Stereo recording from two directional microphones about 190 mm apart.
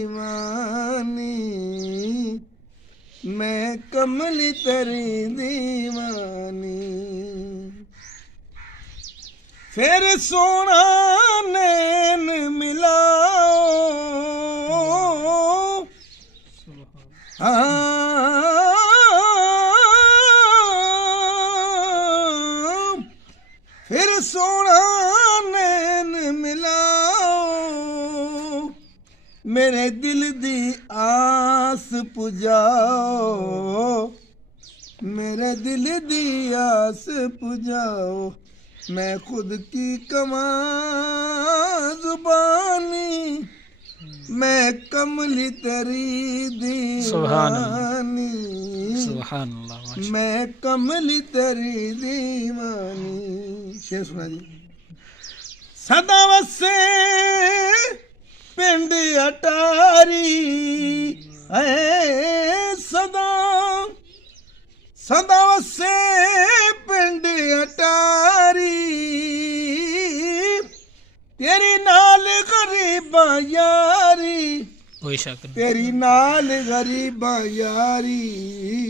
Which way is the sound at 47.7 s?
35° left (ahead or behind).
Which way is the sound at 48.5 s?
20° left (ahead or behind).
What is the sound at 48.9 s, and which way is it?
Speech, 20° left (ahead or behind).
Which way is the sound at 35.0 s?
35° left (ahead or behind).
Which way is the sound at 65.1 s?
35° left (ahead or behind).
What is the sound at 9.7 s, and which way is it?
Male singing, 40° left (ahead or behind).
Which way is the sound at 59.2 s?
35° left (ahead or behind).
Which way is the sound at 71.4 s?
35° left (ahead or behind).